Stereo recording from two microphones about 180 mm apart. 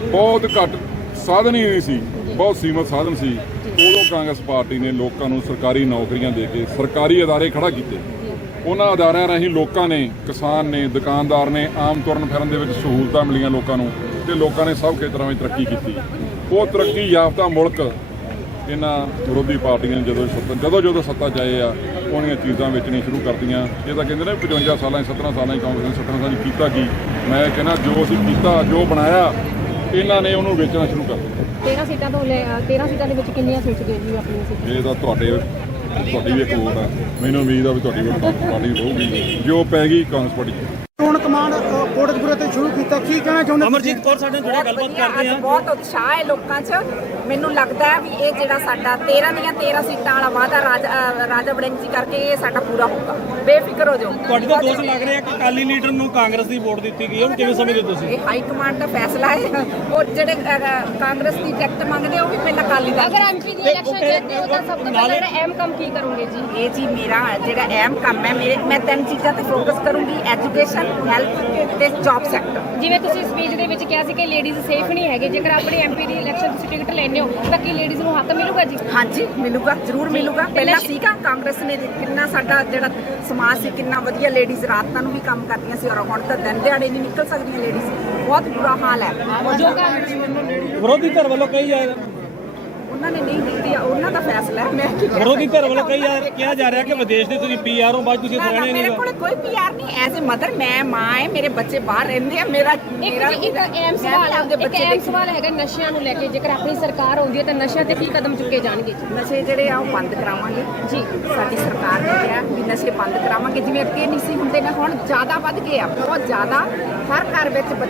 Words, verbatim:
ਬਹੁਤ ਘੱਟ ਸਾਧਨ ਹੀ ਨਹੀਂ ਸੀ, ਬਹੁਤ ਸੀਮਤ ਸਾਧਨ ਸੀ। ਉਦੋਂ ਕਾਂਗਰਸ ਪਾਰਟੀ ਨੇ ਲੋਕਾਂ ਨੂੰ ਸਰਕਾਰੀ ਨੌਕਰੀਆਂ ਦੇ ਕੇ ਸਰਕਾਰੀ ਅਦਾਰੇ ਖੜਾ ਕੀਤੇ। ਉਹਨਾਂ ਅਦਾਰਿਆਂ ਰਾਹੀਂ ਲੋਕਾਂ ਨੇ, ਕਿਸਾਨ ਨੇ, ਦੁਕਾਨਦਾਰ ਨੇ ਆਮ ਤੁਰਨ ਫਿਰਨ ਦੇ ਵਿੱਚ ਸਹੂਲਤਾਂ ਮਿਲੀਆਂ ਲੋਕਾਂ ਨੂੰ, ਤੇ ਲੋਕਾਂ ਨੇ ਸਭ ਖੇਤਰਾਂ ਵਿੱਚ ਤਰੱਕੀ ਕੀਤੀ। ਉਹ ਤਰੱਕੀ ਯਾਫਤਾ ਮੁਲਕ ਇਹਨਾਂ ਵਿਰੋਧੀ ਪਾਰਟੀਆਂ ਨੇ ਜਦੋਂ ਜਦੋਂ ਜਦੋਂ ਸੱਤਾ 'ਚ ਆਏ ਆ ਉਹਨੀਆਂ ਚੀਜ਼ਾਂ ਵੇਚਣੀਆਂ ਸ਼ੁਰੂ ਕਰਤੀਆਂ। ਇਹ ਤਾਂ ਕਹਿੰਦੇ ਨੇ ਪਚਵੰਜਾ ਸਾਲਾਂ ਸੱਤਰਾਂ ਸਾਲਾਂ ਕਾਂਗਰਸ ਨੇ ਸੱਤਰਾਂ ਸਾਲਾਂ ਕੀਤਾ ਕੀ, ਮੈਂ ਕਹਿੰਦਾ ਜੋ ਅਸੀਂ ਕੀਤਾ, ਜੋ ਬਣਾਇਆ, ਇਹਨਾਂ ਨੇ ਉਹਨੂੰ ਵੇਚਣਾ ਸ਼ੁਰੂ ਕਰ ਦਿੱਤਾ। ਤੇਰਾਂ ਸੀਟਾਂ ਤੋਂ ਲੈ ਤੇਰਾਂ ਸੀਟਾਂ ਦੇ ਵਿੱਚ ਕਿੰਨੀਆਂ ਸੀਟ ਗਏ ਜੀ ਆਪਣੀਆਂ ਸੀਟਾਂ? ਇਹ ਤਾਂ ਤੁਹਾਡੇ ਤੁਹਾਡੀ ਵੀ ਇੱਕ ਵੋਟ ਆ, ਮੈਨੂੰ ਉਮੀਦ ਆ ਵੀ ਤੁਹਾਡੀ ਵੋਟ ਕਾਂਗਰਸ ਪਾਰਟੀ ਹੋਊਗੀ, ਜੋ ਪੈ ਗਈ ਕਾਂਗਰਸ ਪਾਰਟੀ। ਚੋਣ ਕਮਾਂਡ ਕੋਟਕਪੂਰੇ ਤੋਂ ਸ਼ੁਰੂ ਕੀਤਾ, ਕੀ ਕਹਿਣਾ ਚਾਹੁੰਦੇ? ਅਮਰਜੀਤ ਕੌਰ ਸਾਡੇ ਨਾਲ ਜੁੜੇ ਗੱਲਬਾਤ ਕਰਦੇ ਆ। ਬਹੁਤ ਉਤਸ਼ਾਹ ਹੈ ਲੋਕਾਂ 'ਚ। ਮੈਨੂੰ ਲੱਗਦਾ ਹੈ ਵੀ ਇਹ ਜਿਹੜਾ ਸਾਡਾ ਤੇਰਾਂ ਦੀਆਂ ਤੇਰਾਂ ਸੀਟਾਂ ਵਾਲਾ ਵਾਅਦਾ ਰਾਜਾ ਰਾਜਾ ਵੜਿੰਗ ਜੀ ਕਰਕੇ ਇਹ ਸਾਡਾ ਪੂਰਾ ਹੋਊਗਾ, ਬੇਫਿਕਰ ਹੋ ਜਾਓ। ਤੁਹਾਡੇ ਤੋਂ ਦੋਸ਼ ਲੱਗ ਰਿਹਾ ਕਿ ਅਕਾਲੀ ਲੀਡਰ ਨੂੰ ਕਾਂਗਰਸ ਦੀ ਵੋਟ ਦਿੱਤੀ ਗਈ, ਹੁਣ ਕਿਵੇਂ ਸਮਝਦੇ ਤੁਸੀਂ? ਇਹ ਹਾਈ ਕਮਾਂਡ ਦਾ ਫੈਸਲਾ ਹੈ। ਔਰ ਜਿਹੜੇ ਕਾਂਗਰਸ ਦੀ ਟਿਕਟ ਮੰਗਦੇ ਉਹ ਵੀ ਪਹਿਲਾਂ ਅਕਾਲੀ ਦਾ। ਅਗਰ ਐਮਪੀ ਦੀ ਇਲੈਕਸ਼ਨ ਜਿੱਤਦੇ ਹੋ ਤਾਂ ਸਭ ਤੋਂ ਪਹਿਲਾਂ ਜਿਹੜਾ ਅਹਿਮ ਕੰਮ ਕੀ ਕਰੋਗੇ ਜੀ? ਇਹ ਜੀ ਮੇਰਾ ਜਿਹੜਾ ਅਹਿਮ ਕੰਮ ਹੈ, ਮੇਰੇ ਮੈਂ ਤਿੰਨ ਚੀਜ਼ਾਂ ਤੇ ਫੋਕਸ ਕਰੂੰਗੀ, ਐਜੂਕੇਸ਼ਨ, ਹੈਲਥ ਤੇ ਜੌਬ ਸੈਕਟਰ। ਜਿਵੇਂ ਤੁਸੀਂ ਸਪੀਚ ਦੇ ਵਿੱਚ ਕਿਹਾ ਸੀ ਕਿ ਲੇਡੀਜ਼ ਸੇਫ ਨਹੀਂ ਹੈਗੇ, ਜੇਕਰ ਆਪਣੀ ਐਮਪੀ ਦੀ ਇਲੈਕਸ਼ਨ ਤੁਸੀਂ ਟਿਕਟ ਲੈਣੇ ਹੋ ਤਾਂ ਕੀ ਲੇਡੀਜ਼ ਨੂੰ ਹੱਕ ਮਿਲੂਗਾ ਜੀ? ਹਾਂਜੀ ਮਿਲੂਗਾ, ਜ਼ਰੂਰ ਮਿਲੂਗਾ। ਪਹਿਲਾਂ ਸੀਗਾ ਕਾਂਗਰਸ ਨੇ ਕਿੰਨਾ ਸਾਡਾ ਜਿਹੜਾ ਸਮਾਜ ਸੀ ਕਿੰਨਾ ਵਧੀਆ, ਲੇਡੀਜ਼ ਰਾਤਾਂ ਨੂੰ ਵੀ ਕੰਮ ਕਰਦੀਆਂ ਸੀ, ਔਰ ਹੁਣ ਤਾਂ ਦਿਨ ਦਿਹਾੜੇ ਨਹੀਂ ਨਿਕਲ ਸਕਦੀਆਂ ਲੇਡੀਜ਼, ਬਹੁਤ ਬੁਰਾ ਹਾਲ ਹੈ। ਵਿਰੋਧੀ ਧਿਰ ਵੱਲੋਂ ਕਹੀ ਜਾਏਗਾ ਉਹਨਾਂ ਨੇ ਨਹੀਂ ਦਿੱਤੀ, ਉਹਨਾਂ ਦਾ ਫੈਸਲਾ ਹੈ। ਮੈਂ ਵਿਰੋਧੀ ਧਿਰ ਵੱਲੋਂ ਕਹੀ ਕਿਹਾ ਜਾ ਰਿਹਾ ਕਿ ਵਿਦੇਸ਼ ਦੇ ਤੁਸੀਂ ਪੀ ਆਰ ਹੋ, ਬਾਅਦ ਤੁਸੀਂ ਰਹਿਣੇ ਨਹੀਂ। ਮੇਰੇ ਕੋਲ ਕੋਈ ਪੀ ਆਰ ਨਹੀਂ, ਐਜ਼ ਏ ਮਦਰ ਮੈਂ ਮਾਂ ਹੈ, ਮੇਰੇ ਬੱਚੇ ਬਾਹਰ ਰਹਿੰਦੇ ਆ। ਮੇਰਾ ਮੇਰਾ ਇੱਕ ਅਹਿਮ ਸਵਾਲ ਹੈ, ਇੱਕ ਅਹਿਮ ਸਵਾਲ ਹੈਗਾ ਨਸ਼ਿਆਂ ਨੂੰ ਲੈ ਕੇ। ਜੇਕਰ ਆਪਣੀ ਸਰਕਾਰ ਆਉਂਦੀ ਹੈ ਤਾਂ ਨਸ਼ਿਆਂ ਤੇ ਕੀ ਕਦਮ ਚੁੱਕੇ ਜਾਣਗੇ? ਨਸ਼ੇ ਜਿਹੜੇ ਆ ਉਹ ਬੰਦ ਕਰਾਵਾਂਗੇ ਜੀ, ਸਾਡੀ ਸਰਕਾਰ ਨੇ ਕਿਹਾ ਵੀ ਨਸ਼ੇ ਬੰਦ ਕਰਾਵਾਂਗੇ। ਜਿਵੇਂ ਅੱਗੇ ਨਹੀਂ ਸੀ ਹੁੰਦੇ ਨੇ, ਹੁਣ ਜ਼ਿਆਦਾ ਵੱਧ ਗਏ ਆ, ਬਹੁਤ ਜ਼ਿਆਦਾ। ਹਰ ਘਰ ਵਿੱਚ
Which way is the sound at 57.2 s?
45° right (ahead or behind).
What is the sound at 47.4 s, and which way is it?
A woman's voice, 5° left (ahead or behind).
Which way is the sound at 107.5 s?
60° left (ahead or behind).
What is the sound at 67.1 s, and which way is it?
A woman's voice, 5° left (ahead or behind).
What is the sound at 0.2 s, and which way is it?
Speech, 10° left (ahead or behind).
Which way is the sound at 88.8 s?
15° left (ahead or behind).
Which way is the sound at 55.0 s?
45° right (ahead or behind).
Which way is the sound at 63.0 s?
35° left (ahead or behind).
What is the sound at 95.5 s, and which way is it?
Speech, 40° right (ahead or behind).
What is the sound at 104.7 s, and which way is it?
Speech, 45° left (ahead or behind).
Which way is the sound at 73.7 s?
30° left (ahead or behind).